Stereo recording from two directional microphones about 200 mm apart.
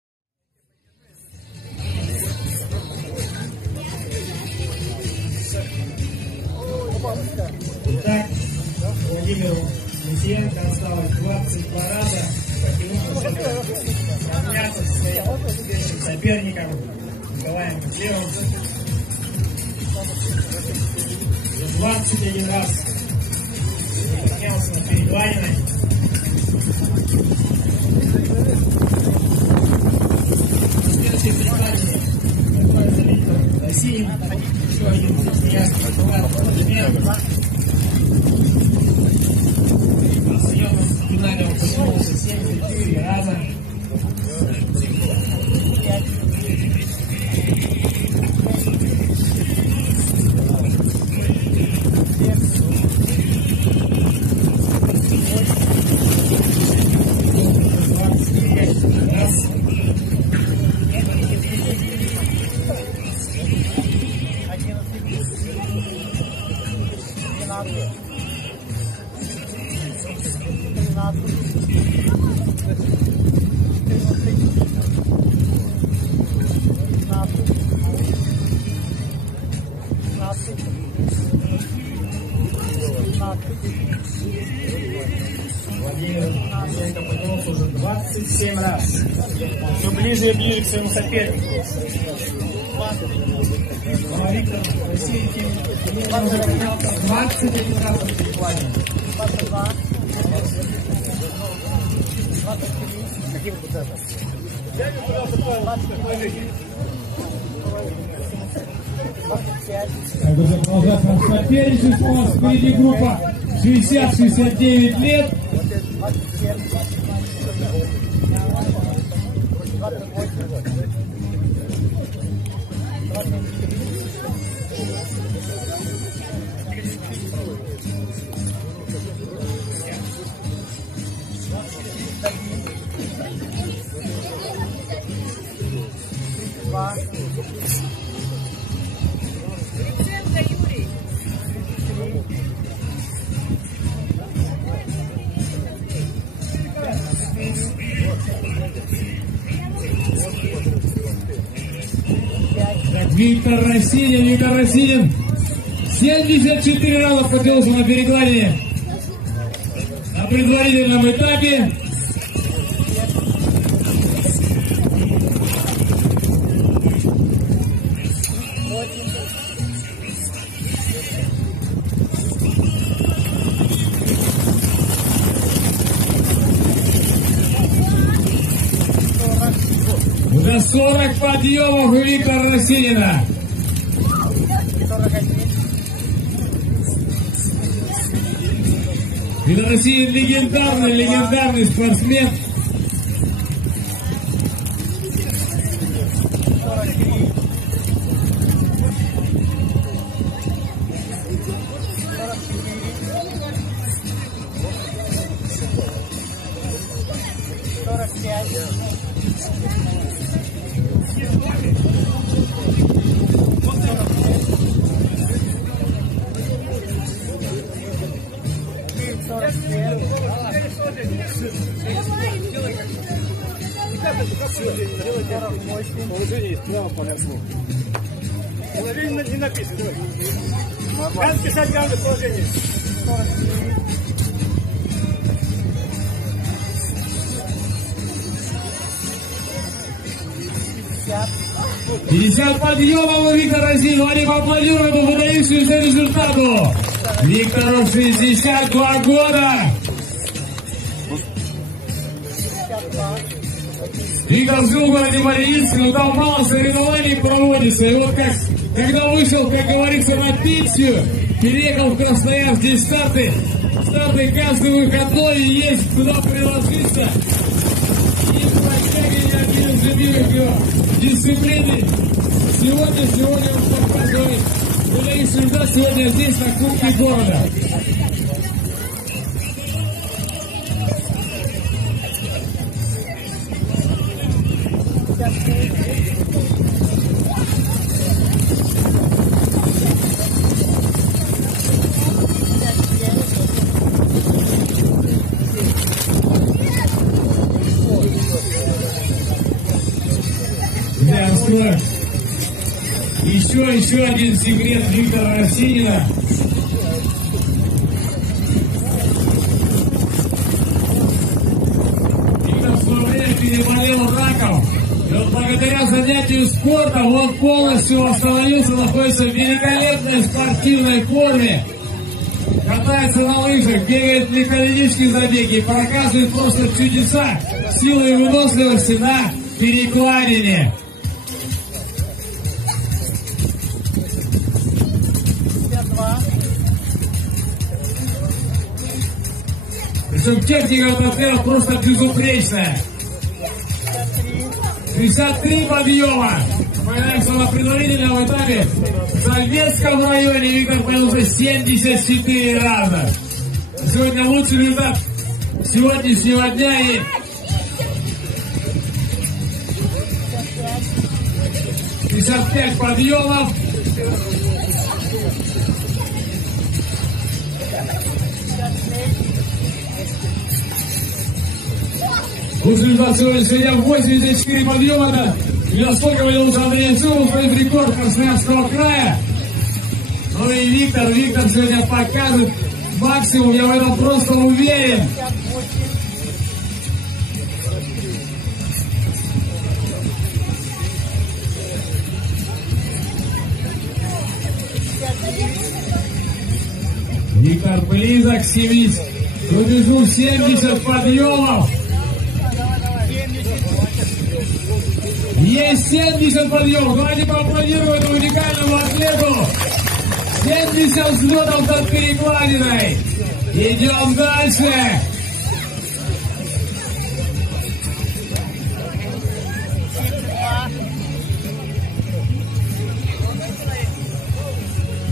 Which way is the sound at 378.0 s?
50° left (ahead or behind).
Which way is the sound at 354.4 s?
50° left (ahead or behind).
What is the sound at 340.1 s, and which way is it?
A man's voice, 50° left (ahead or behind).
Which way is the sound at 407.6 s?
50° left (ahead or behind).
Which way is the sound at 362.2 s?
50° left (ahead or behind).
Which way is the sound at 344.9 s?
50° left (ahead or behind).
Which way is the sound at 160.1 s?
50° left (ahead or behind).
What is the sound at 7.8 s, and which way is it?
Music, 50° left (ahead or behind).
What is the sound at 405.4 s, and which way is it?
A man's voice, 50° left (ahead or behind).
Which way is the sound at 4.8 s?
50° left (ahead or behind).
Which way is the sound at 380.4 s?
50° left (ahead or behind).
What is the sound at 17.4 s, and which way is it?
Speech, 50° left (ahead or behind).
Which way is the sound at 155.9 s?
50° left (ahead or behind).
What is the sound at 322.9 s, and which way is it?
A man's voice, 50° left (ahead or behind).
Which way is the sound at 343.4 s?
50° right (ahead or behind).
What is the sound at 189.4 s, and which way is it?
A man's voice, 50° left (ahead or behind).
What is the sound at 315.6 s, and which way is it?
A man's voice, 50° left (ahead or behind).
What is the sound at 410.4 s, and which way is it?
Speech, 50° left (ahead or behind).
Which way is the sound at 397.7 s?
50° left (ahead or behind).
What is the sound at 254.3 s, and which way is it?
A man's voice, 50° left (ahead or behind).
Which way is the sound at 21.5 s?
50° left (ahead or behind).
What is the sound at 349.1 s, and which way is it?
A man's voice, 50° left (ahead or behind).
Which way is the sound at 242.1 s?
50° left (ahead or behind).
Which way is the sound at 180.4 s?
50° left (ahead or behind).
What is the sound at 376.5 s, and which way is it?
A man's voice, 50° left (ahead or behind).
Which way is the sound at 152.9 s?
50° left (ahead or behind).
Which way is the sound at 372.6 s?
50° left (ahead or behind).